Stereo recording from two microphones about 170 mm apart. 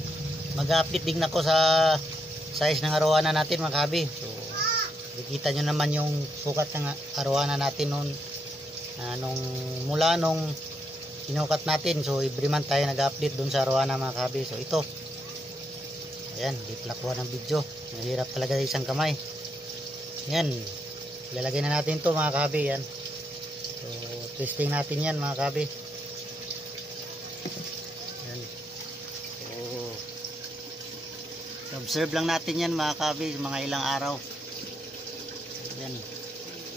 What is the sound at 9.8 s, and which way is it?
Speech, centre (ahead or behind).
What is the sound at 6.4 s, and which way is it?
Speech, 15° right (ahead or behind).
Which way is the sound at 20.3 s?
Centre (ahead or behind).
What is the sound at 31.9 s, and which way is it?
A man's voice, centre (ahead or behind).